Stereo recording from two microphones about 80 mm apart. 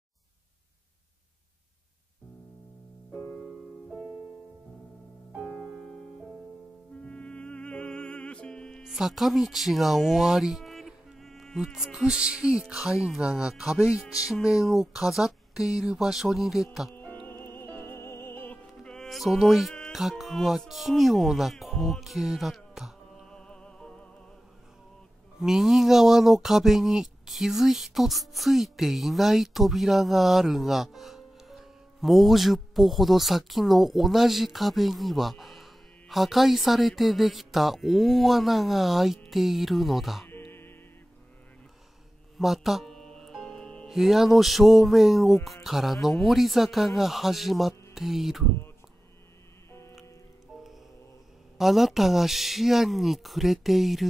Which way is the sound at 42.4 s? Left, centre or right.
Centre.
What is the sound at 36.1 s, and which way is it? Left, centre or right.
Speech, centre.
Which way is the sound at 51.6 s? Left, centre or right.
Centre.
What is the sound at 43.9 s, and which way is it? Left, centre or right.
Speech, centre.